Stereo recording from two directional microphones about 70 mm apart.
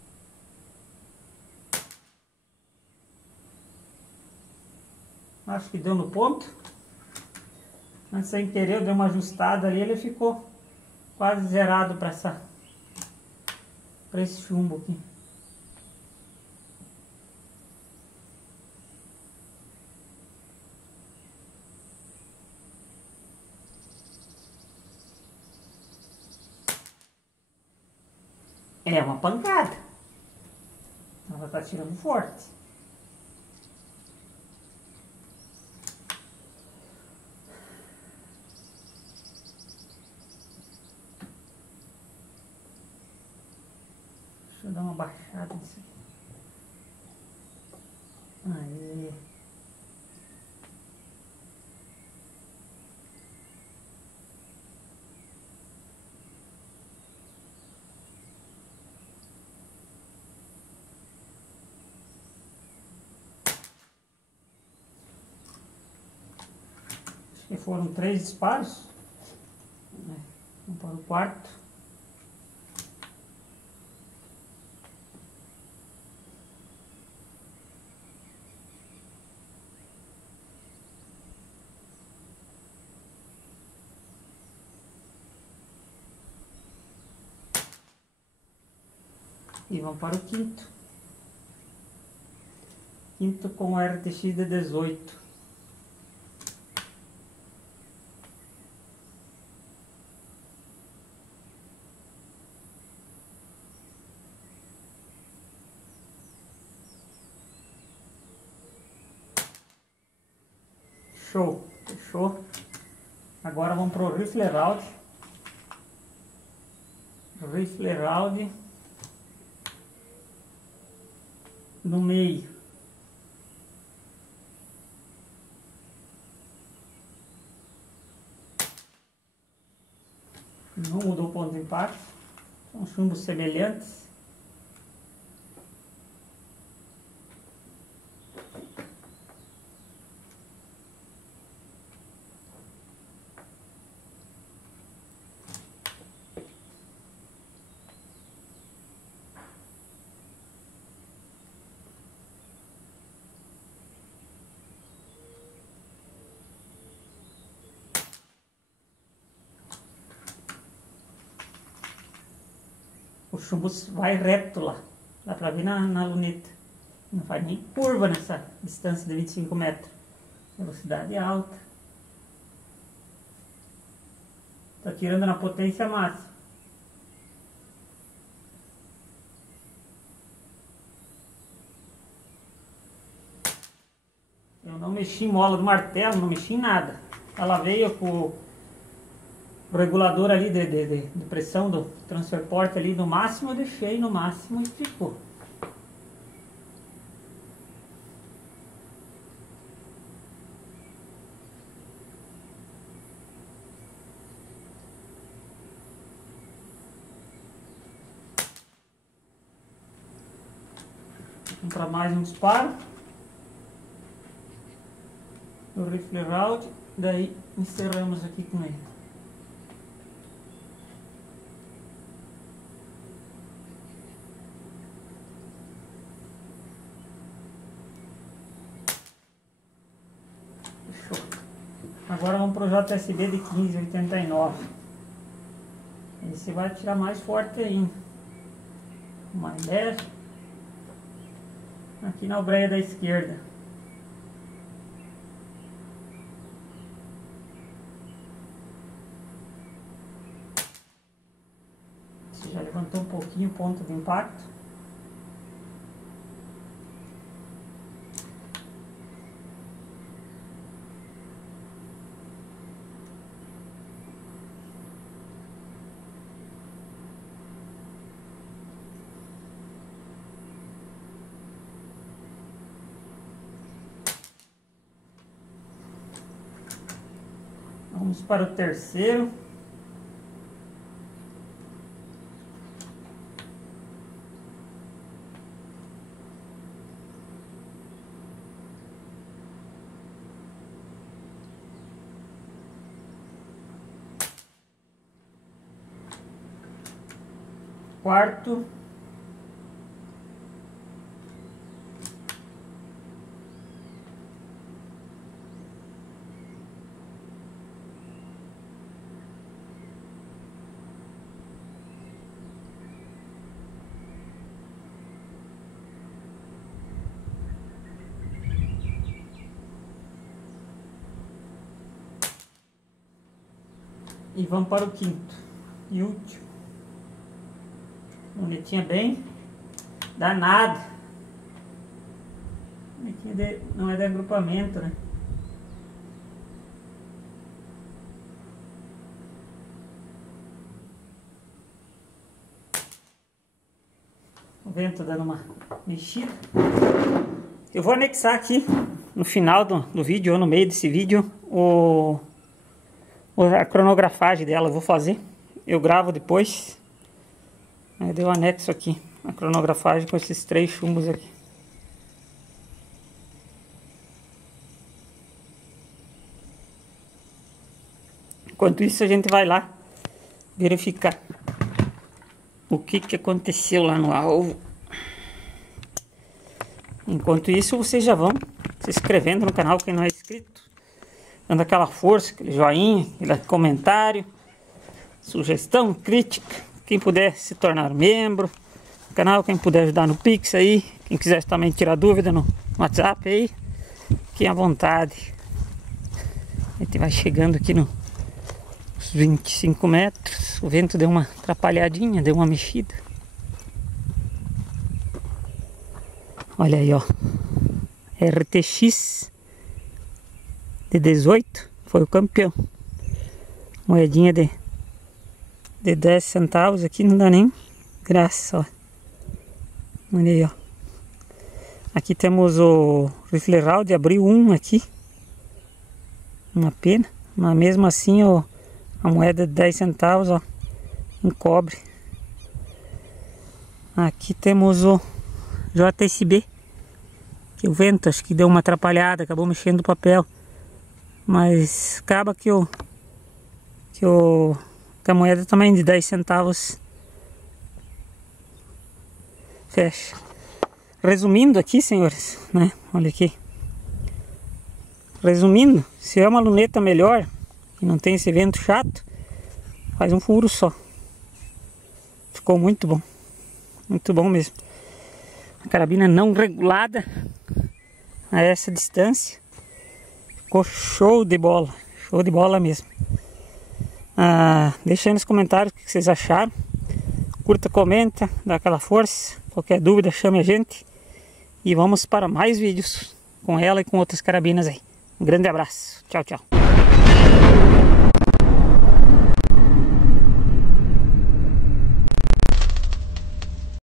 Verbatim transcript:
Acho que deu no ponto. Mas sem querer eu dei uma ajustada ali, ele ficou quase zerado para essa, para esse chumbo aqui. É uma pancada. Ela tá tirando forte. Deixa eu dar uma baixada nisso aqui. Aí. Acho que foram três disparos. Vamos para o quarto. E vamos para o quinto. Quinto com R T X de dezoito. Show, fechou. Agora vamos para o Rifle Round. Rifle Round. No meio. Não mudou o ponto de impacto. São chumbos semelhantes. O chumbo vai reto lá, dá pra ver na, na luneta, não faz nem curva nessa distância de vinte e cinco metros, velocidade alta, tá tirando na potência máxima. Eu não mexi em mola do martelo, não mexi em nada, ela veio com o regulador ali de, de, de, de pressão do transfer port ali no máximo, eu deixei no máximo e ficou. Vamos para mais um disparo do Rifle Round, daí encerramos aqui com ele. Agora vamos para o J S B de quinze oitenta e nove. Esse vai tirar mais forte ainda. Mais leve. Aqui na obreia da esquerda. Você já levantou um pouquinho o ponto de impacto. Vamos para o terceiro. Quarto. E vamos para o quinto e último. Lunetinha bem danada. Lunetinha de, não é de agrupamento, né? O vento dando uma mexida. Eu vou anexar aqui no final do, do vídeo, ou no meio desse vídeo, o... a cronografagem dela. Eu vou fazer, eu gravo depois, aí deu anexo aqui a cronografagem com esses três chumbos aqui. Enquanto isso a gente vai lá verificar o que que aconteceu lá no alvo. Enquanto isso vocês já vão se inscrevendo no canal, quem não é inscrito, dando aquela força, aquele joinha, aquele comentário, sugestão, crítica. Quem puder se tornar membro do canal, quem puder ajudar no Pix aí, quem quiser também tirar dúvida no WhatsApp aí, fiquem à vontade. A gente vai chegando aqui nos vinte e cinco metros, o vento deu uma atrapalhadinha, deu uma mexida. Olha aí, ó, R T X de dezoito, foi o campeão. Moedinha de, de dez centavos aqui, não dá nem graça, ó. Olha aí, ó. Aqui temos o rifle round, abriu um aqui. Uma pena, mas mesmo assim, ó, a moeda de dez centavos, ó, em cobre. Aqui temos o J S B, que o vento acho que deu uma atrapalhada, acabou mexendo o papel. Mas acaba que, o, que, o, que a moeda também de dez centavos fecha. Resumindo aqui, senhores, né? Olha aqui. Resumindo, se é uma luneta melhor e não tem esse vento chato, faz um furo só. Ficou muito bom. Muito bom mesmo. A carabina não regulada a essa distância. Ficou show de bola, show de bola mesmo. Ah, deixa aí nos comentários o que vocês acharam. Curta, comenta, dá aquela força. Qualquer dúvida, chame a gente. E vamos para mais vídeos com ela e com outras carabinas aí. Um grande abraço. Tchau, tchau.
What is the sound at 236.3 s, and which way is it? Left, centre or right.
Speech, left.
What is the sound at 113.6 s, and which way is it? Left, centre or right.
Speech, left.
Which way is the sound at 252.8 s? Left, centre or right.
Left.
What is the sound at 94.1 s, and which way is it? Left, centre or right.
Speech, left.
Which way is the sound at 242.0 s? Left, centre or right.
Left.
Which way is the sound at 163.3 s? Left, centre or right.
Left.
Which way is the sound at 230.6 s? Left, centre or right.
Left.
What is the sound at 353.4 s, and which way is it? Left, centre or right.
Speech, left.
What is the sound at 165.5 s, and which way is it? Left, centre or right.
Speech, left.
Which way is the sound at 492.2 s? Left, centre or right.
Centre.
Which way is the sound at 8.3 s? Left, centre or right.
Left.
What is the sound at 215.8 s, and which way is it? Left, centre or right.
Speech, left.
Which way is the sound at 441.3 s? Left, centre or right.
Centre.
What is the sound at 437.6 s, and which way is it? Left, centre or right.
Speech, centre.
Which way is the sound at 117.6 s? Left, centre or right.
Left.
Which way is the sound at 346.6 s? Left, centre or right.
Left.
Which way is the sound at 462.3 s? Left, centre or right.
Centre.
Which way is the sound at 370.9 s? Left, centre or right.
Right.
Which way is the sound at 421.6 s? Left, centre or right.
Centre.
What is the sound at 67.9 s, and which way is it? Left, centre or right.
Speech, left.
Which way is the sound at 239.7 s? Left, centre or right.
Left.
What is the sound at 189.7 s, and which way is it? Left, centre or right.
A man's voice, left.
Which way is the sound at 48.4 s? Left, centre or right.
Left.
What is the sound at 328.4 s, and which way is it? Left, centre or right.
Speech, left.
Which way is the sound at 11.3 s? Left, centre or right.
Left.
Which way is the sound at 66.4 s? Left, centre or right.
Left.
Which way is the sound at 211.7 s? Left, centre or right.
Left.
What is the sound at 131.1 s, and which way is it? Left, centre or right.
Speech, left.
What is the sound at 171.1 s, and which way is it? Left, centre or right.
Speech, left.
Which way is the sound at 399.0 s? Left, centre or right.
Centre.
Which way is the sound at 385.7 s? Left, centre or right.
Centre.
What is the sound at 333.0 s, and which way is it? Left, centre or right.
Speech, left.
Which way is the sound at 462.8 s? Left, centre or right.
Centre.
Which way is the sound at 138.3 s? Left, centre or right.
Left.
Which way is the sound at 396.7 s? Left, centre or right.
Centre.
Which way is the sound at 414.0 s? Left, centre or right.
Centre.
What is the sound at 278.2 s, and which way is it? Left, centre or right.
Speech, left.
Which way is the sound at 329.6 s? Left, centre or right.
Left.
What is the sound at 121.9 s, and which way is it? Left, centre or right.
Speech, left.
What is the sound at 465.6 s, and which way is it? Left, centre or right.
Speech, right.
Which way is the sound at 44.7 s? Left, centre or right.
Left.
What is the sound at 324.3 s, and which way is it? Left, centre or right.
Speech, left.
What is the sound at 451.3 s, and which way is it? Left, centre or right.
Speech, centre.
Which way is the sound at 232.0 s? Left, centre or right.
Left.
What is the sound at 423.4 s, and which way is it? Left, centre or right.
Speech, centre.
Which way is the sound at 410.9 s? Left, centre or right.
Centre.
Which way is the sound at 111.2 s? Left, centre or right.
Left.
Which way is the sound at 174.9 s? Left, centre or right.
Left.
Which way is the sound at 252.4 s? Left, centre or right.
Left.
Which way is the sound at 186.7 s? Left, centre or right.
Left.